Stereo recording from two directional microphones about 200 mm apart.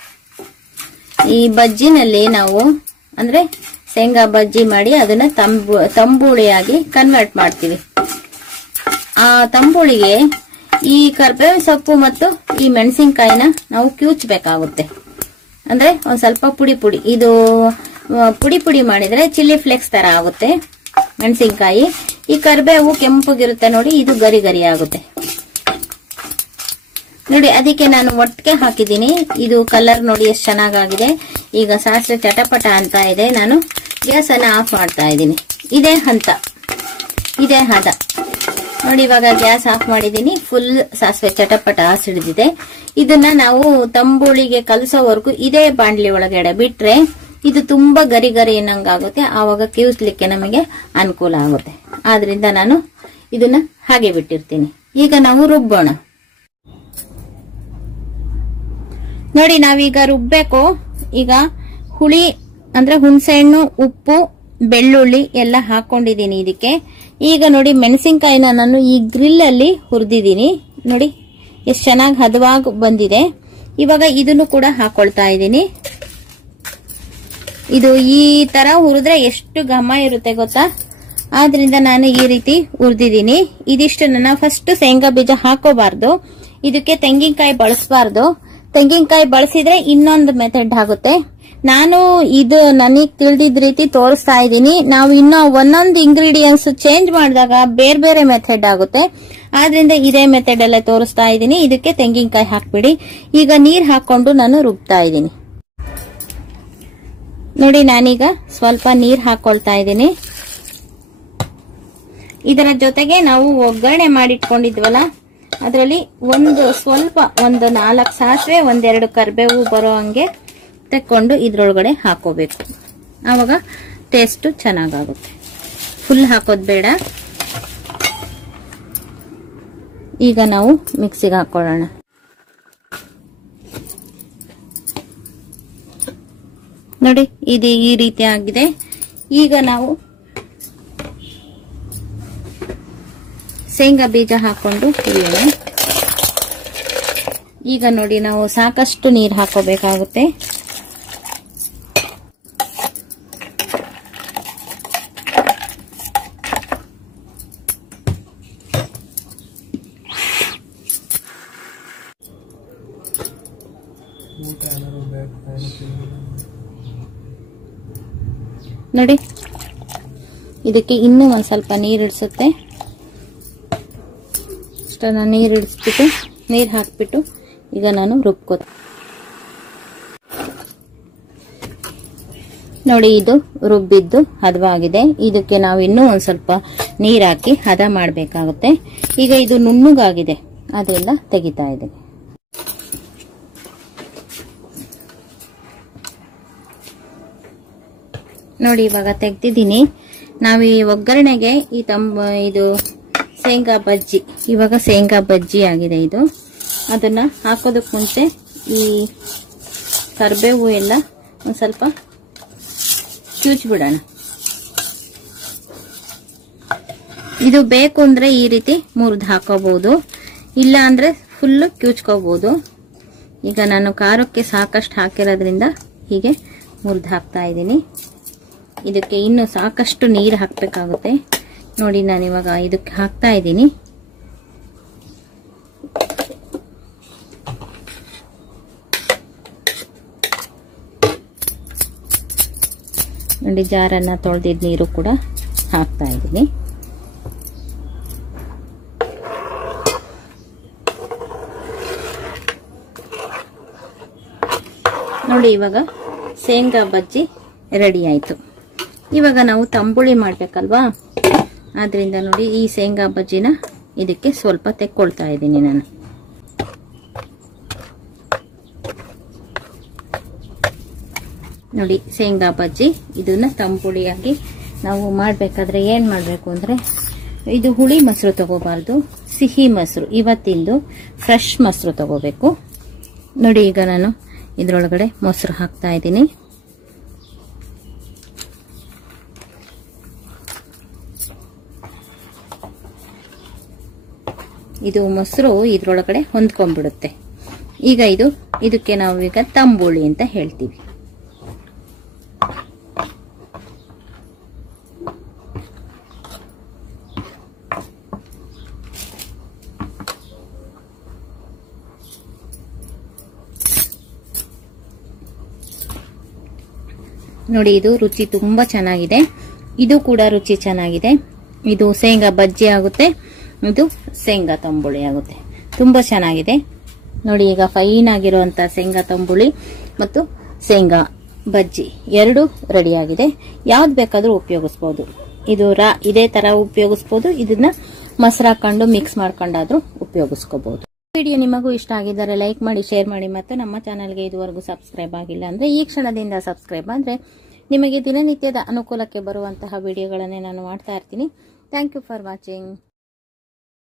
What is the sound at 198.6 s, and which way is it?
A woman's voice, 45° right (ahead or behind).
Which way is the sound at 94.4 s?
20° right (ahead or behind).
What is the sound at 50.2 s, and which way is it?
Speech, 40° left (ahead or behind).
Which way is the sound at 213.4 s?
65° right (ahead or behind).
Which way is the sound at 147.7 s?
50° right (ahead or behind).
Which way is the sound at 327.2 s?
25° right (ahead or behind).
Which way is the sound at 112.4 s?
50° right (ahead or behind).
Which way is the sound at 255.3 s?
65° right (ahead or behind).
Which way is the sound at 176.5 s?
30° right (ahead or behind).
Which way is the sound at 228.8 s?
60° right (ahead or behind).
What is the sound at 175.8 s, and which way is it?
Speech, centre (ahead or behind).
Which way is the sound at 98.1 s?
15° right (ahead or behind).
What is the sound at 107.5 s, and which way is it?
A woman's voice, 30° right (ahead or behind).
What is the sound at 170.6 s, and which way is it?
A woman's voice, 20° right (ahead or behind).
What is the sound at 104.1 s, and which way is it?
A woman's voice, 20° right (ahead or behind).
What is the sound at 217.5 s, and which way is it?
Speech, 65° right (ahead or behind).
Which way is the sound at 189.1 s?
35° right (ahead or behind).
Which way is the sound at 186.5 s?
30° right (ahead or behind).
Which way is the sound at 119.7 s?
45° right (ahead or behind).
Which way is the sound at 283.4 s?
40° right (ahead or behind).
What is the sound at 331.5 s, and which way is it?
Speech, 40° right (ahead or behind).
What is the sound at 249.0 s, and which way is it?
Dog, 10° right (ahead or behind).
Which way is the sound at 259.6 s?
60° right (ahead or behind).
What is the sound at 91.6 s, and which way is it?
Speech, 30° right (ahead or behind).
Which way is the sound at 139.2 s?
35° left (ahead or behind).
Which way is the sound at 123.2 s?
50° right (ahead or behind).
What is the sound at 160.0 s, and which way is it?
Owl, 20° left (ahead or behind).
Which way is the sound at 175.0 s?
20° right (ahead or behind).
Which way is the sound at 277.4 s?
40° right (ahead or behind).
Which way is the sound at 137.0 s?
35° left (ahead or behind).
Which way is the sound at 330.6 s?
50° right (ahead or behind).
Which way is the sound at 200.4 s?
60° right (ahead or behind).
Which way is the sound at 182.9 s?
30° right (ahead or behind).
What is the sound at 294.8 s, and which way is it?
Speech, 50° right (ahead or behind).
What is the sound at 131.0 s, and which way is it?
Speech, 15° right (ahead or behind).